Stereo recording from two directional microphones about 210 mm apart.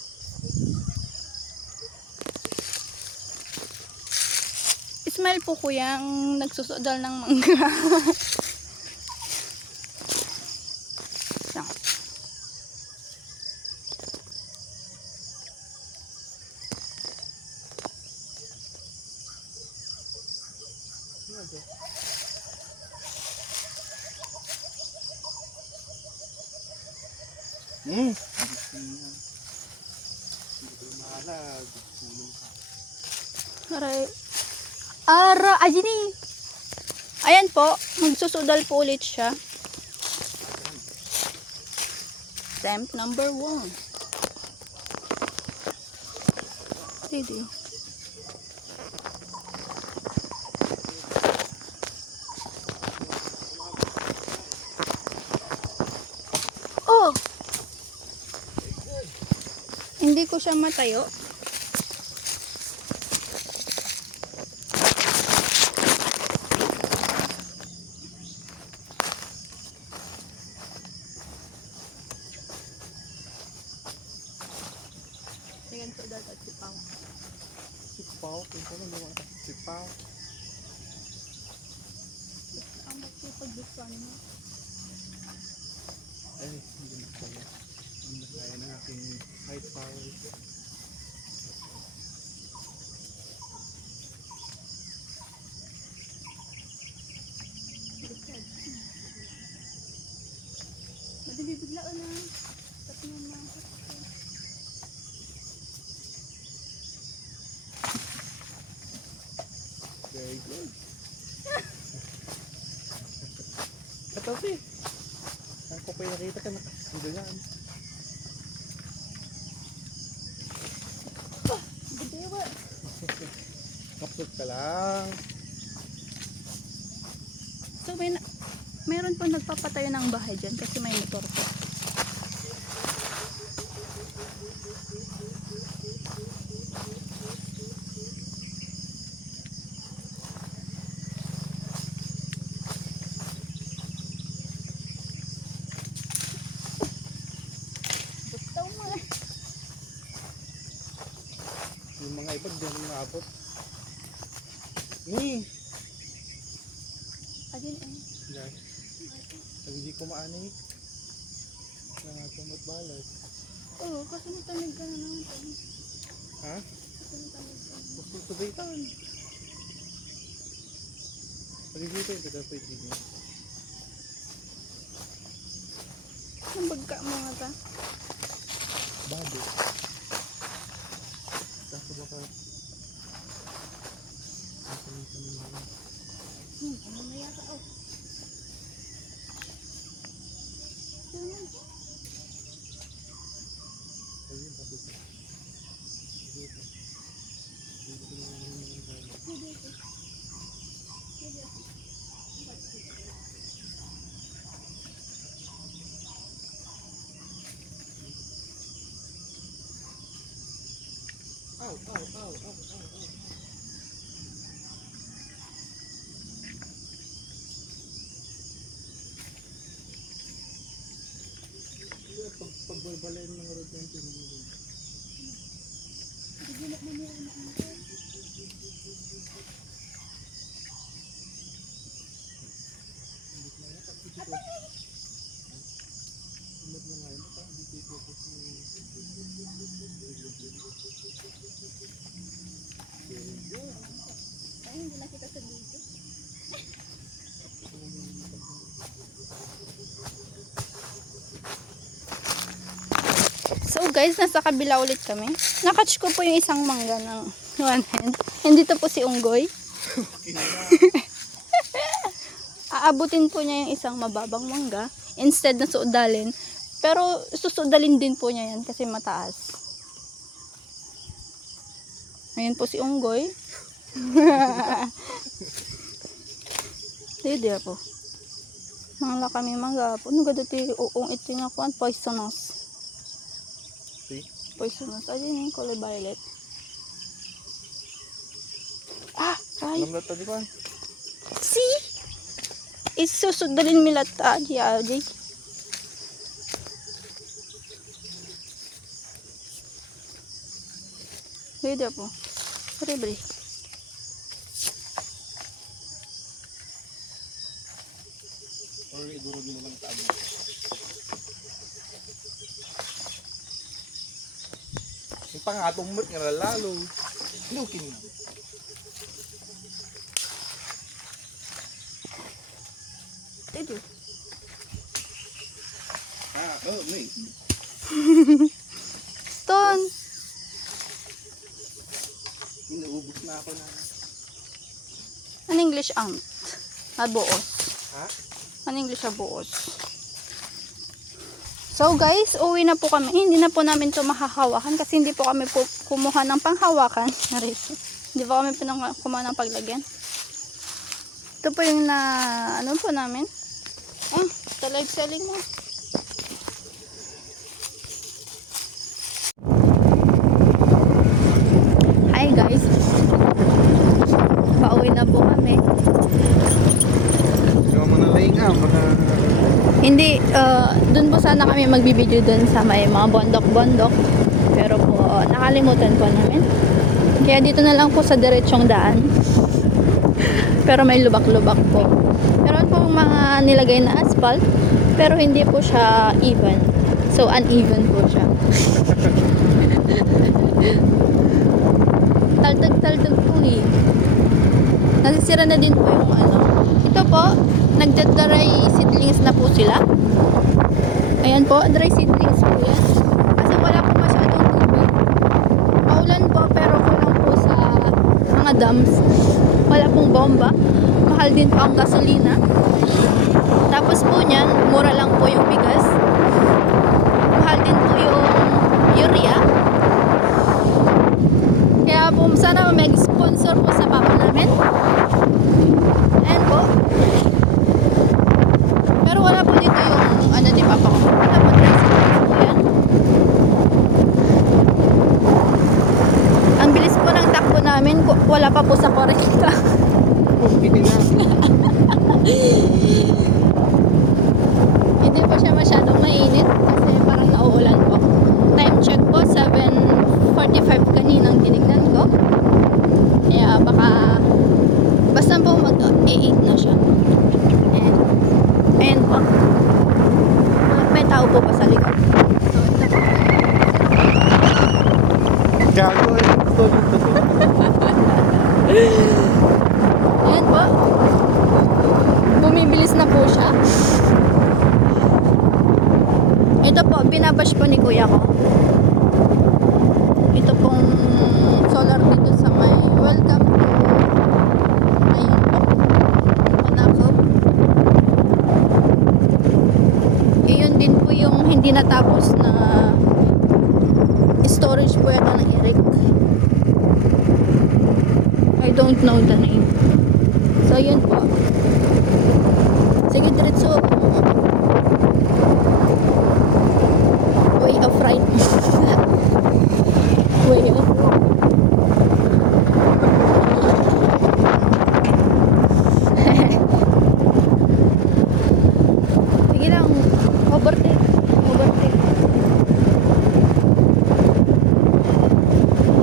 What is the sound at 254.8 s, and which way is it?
Speech, 50° left (ahead or behind).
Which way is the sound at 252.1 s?
15° left (ahead or behind).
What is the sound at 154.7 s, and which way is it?
Cricket, 15° left (ahead or behind).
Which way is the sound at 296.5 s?
50° left (ahead or behind).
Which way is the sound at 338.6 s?
Centre (ahead or behind).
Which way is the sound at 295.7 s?
50° left (ahead or behind).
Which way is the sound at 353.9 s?
35° left (ahead or behind).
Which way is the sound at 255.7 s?
Centre (ahead or behind).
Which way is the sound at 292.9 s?
5° right (ahead or behind).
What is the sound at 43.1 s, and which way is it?
Speech, 40° left (ahead or behind).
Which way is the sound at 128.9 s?
10° right (ahead or behind).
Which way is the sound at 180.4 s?
5° left (ahead or behind).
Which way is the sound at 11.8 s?
50° left (ahead or behind).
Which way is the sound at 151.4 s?
10° left (ahead or behind).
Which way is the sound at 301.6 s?
5° left (ahead or behind).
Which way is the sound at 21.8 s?
45° left (ahead or behind).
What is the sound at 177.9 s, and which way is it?
Walk, 20° left (ahead or behind).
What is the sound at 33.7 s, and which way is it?
A child's voice, 10° right (ahead or behind).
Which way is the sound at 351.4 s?
10° right (ahead or behind).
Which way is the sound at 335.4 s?
Centre (ahead or behind).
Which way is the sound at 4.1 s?
50° left (ahead or behind).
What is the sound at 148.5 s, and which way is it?
Snake, 10° left (ahead or behind).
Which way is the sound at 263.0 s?
5° left (ahead or behind).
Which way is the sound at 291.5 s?
5° right (ahead or behind).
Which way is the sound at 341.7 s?
15° right (ahead or behind).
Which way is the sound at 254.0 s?
Centre (ahead or behind).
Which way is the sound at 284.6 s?
20° left (ahead or behind).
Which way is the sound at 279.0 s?
10° left (ahead or behind).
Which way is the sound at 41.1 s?
35° left (ahead or behind).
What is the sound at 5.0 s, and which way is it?
Speech, 5° right (ahead or behind).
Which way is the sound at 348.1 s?
5° right (ahead or behind).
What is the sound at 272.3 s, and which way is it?
Speech, 5° right (ahead or behind).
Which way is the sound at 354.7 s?
20° left (ahead or behind).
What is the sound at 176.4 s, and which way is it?
Cricket, 20° left (ahead or behind).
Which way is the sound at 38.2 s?
5° left (ahead or behind).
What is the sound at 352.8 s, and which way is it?
Speech, centre (ahead or behind).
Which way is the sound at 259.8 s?
Centre (ahead or behind).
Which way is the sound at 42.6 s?
15° left (ahead or behind).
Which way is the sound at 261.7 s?
5° left (ahead or behind).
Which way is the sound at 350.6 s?
Centre (ahead or behind).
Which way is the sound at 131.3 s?
20° left (ahead or behind).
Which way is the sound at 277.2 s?
5° left (ahead or behind).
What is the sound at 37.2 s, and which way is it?
Speech, centre (ahead or behind).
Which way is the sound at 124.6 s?
10° left (ahead or behind).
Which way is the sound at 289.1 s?
10° left (ahead or behind).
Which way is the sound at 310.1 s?
30° right (ahead or behind).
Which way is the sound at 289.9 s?
15° right (ahead or behind).